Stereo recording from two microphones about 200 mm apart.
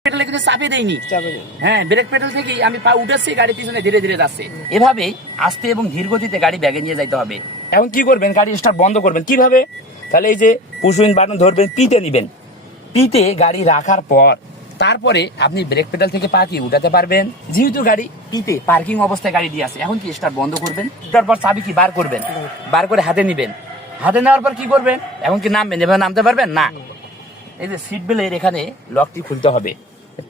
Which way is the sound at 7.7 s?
45° left (ahead or behind).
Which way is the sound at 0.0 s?
65° right (ahead or behind).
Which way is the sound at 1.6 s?
60° right (ahead or behind).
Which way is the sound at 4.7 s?
Centre (ahead or behind).